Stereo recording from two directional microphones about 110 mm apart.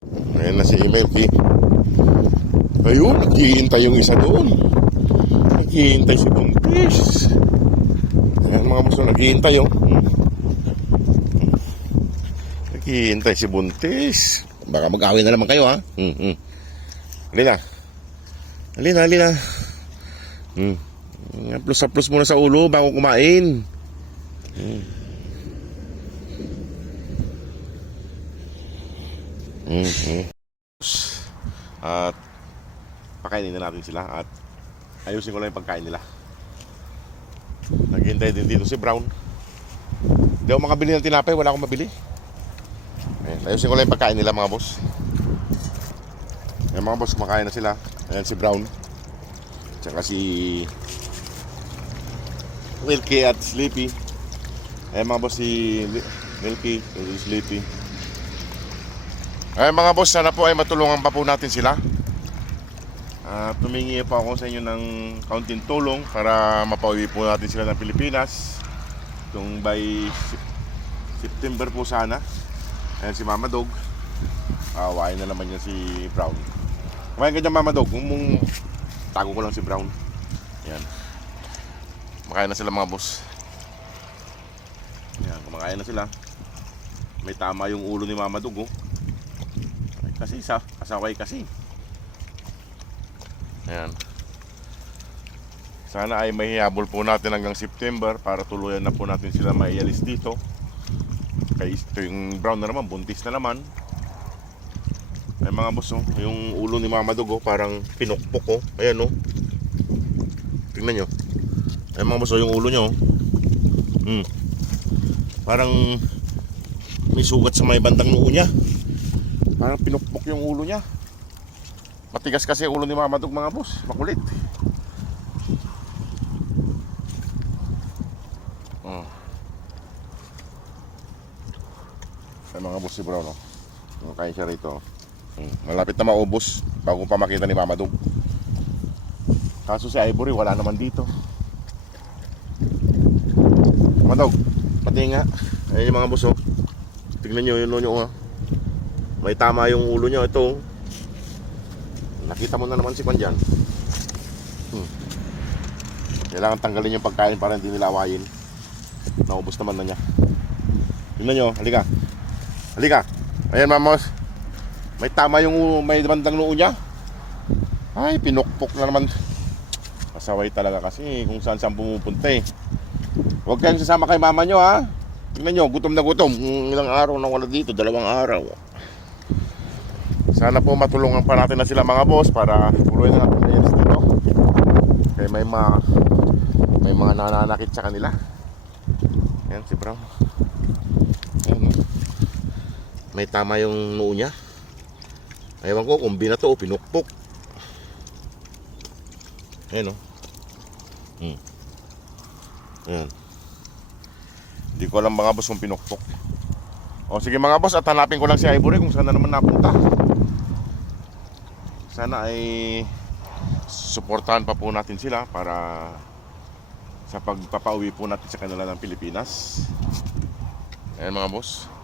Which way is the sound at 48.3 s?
70° right (ahead or behind).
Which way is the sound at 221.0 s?
30° right (ahead or behind).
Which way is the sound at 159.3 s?
40° right (ahead or behind).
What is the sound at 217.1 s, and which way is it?
Speech, 15° right (ahead or behind).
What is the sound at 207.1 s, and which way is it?
Speech, 15° right (ahead or behind).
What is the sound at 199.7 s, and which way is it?
Speech, 90° right.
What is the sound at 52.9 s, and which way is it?
Speech, 15° right (ahead or behind).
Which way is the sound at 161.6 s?
45° right (ahead or behind).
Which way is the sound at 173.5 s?
45° right (ahead or behind).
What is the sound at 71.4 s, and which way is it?
Speech, 5° right (ahead or behind).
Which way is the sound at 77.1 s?
10° right (ahead or behind).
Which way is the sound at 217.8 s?
20° right (ahead or behind).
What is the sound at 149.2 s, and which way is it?
Speech, 25° right (ahead or behind).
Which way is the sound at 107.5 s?
25° right (ahead or behind).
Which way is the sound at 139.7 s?
45° right (ahead or behind).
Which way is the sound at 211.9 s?
30° right (ahead or behind).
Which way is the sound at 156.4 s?
30° right (ahead or behind).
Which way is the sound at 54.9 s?
25° right (ahead or behind).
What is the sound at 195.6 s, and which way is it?
Speech, 50° right (ahead or behind).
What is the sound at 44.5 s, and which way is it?
Speech, 25° right (ahead or behind).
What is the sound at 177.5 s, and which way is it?
Speech, 5° right (ahead or behind).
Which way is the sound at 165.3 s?
50° right (ahead or behind).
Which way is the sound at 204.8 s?
10° right (ahead or behind).